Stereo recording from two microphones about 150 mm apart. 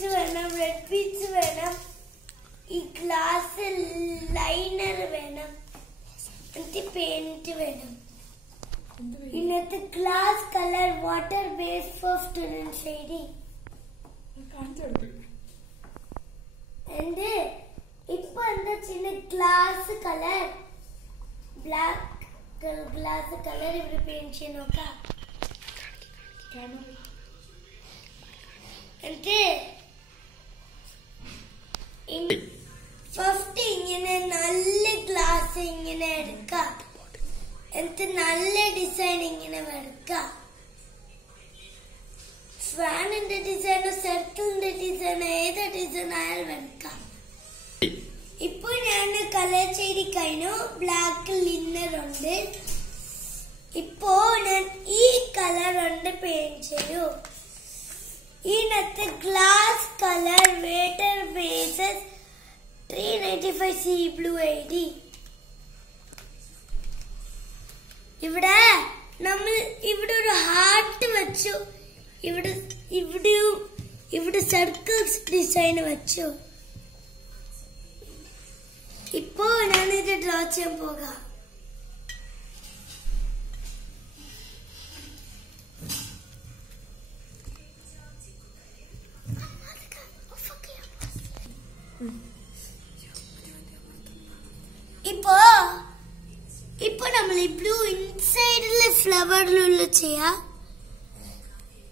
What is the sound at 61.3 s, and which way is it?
Music, 5° left (ahead or behind).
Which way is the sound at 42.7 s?
Centre (ahead or behind).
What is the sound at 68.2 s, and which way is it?
A child's voice, 5° left (ahead or behind).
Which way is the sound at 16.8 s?
25° left (ahead or behind).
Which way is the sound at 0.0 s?
10° left (ahead or behind).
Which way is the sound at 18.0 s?
20° left (ahead or behind).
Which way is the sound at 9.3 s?
15° left (ahead or behind).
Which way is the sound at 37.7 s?
5° right (ahead or behind).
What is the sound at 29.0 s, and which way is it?
Child singing, centre (ahead or behind).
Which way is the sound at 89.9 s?
Centre (ahead or behind).